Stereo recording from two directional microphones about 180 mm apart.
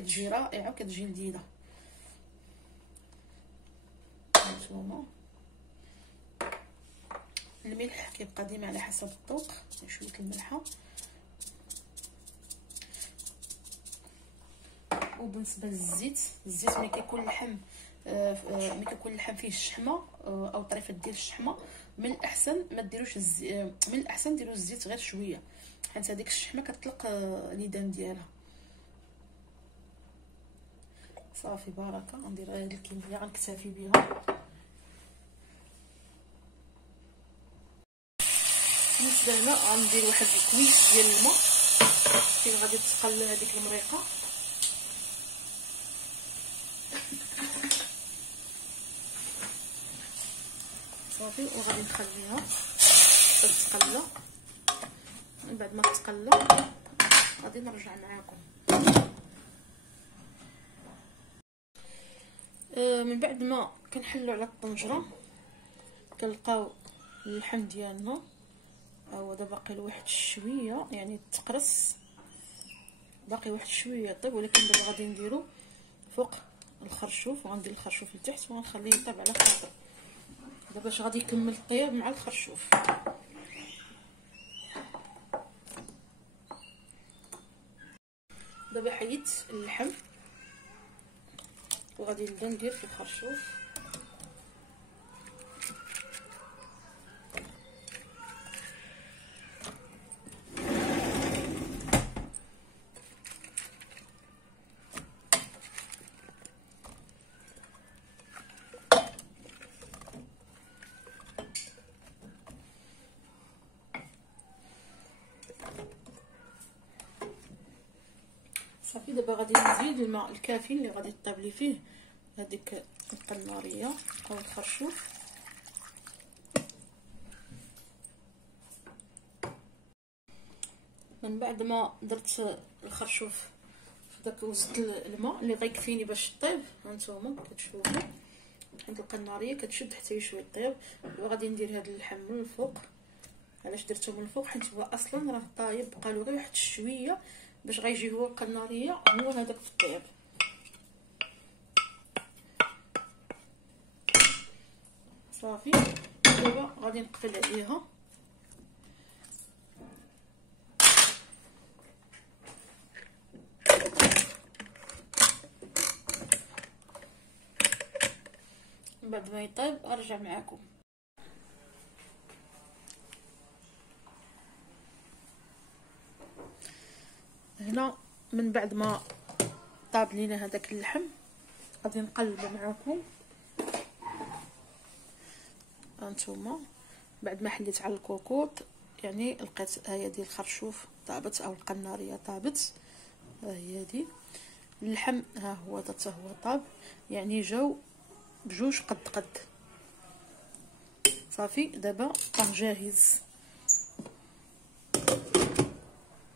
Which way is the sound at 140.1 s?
45° right (ahead or behind).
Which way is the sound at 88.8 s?
45° right (ahead or behind).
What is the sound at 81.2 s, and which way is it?
Speech, 30° right (ahead or behind).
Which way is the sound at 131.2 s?
35° right (ahead or behind).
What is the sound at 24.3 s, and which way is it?
A woman's voice, 50° right (ahead or behind).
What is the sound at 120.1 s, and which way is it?
Speech, 35° right (ahead or behind).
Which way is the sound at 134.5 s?
25° right (ahead or behind).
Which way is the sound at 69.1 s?
35° right (ahead or behind).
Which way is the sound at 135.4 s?
45° right (ahead or behind).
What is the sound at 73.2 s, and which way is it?
Speech, 40° right (ahead or behind).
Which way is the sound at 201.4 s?
10° right (ahead or behind).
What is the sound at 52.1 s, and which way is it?
Stir, 35° right (ahead or behind).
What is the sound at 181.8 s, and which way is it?
Speech, 15° right (ahead or behind).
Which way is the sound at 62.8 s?
40° right (ahead or behind).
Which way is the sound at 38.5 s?
25° right (ahead or behind).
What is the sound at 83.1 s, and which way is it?
Dishes, 55° right (ahead or behind).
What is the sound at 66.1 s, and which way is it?
Speech, 35° right (ahead or behind).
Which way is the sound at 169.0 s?
45° right (ahead or behind).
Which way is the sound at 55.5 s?
45° right (ahead or behind).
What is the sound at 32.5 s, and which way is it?
A woman's voice, 50° right (ahead or behind).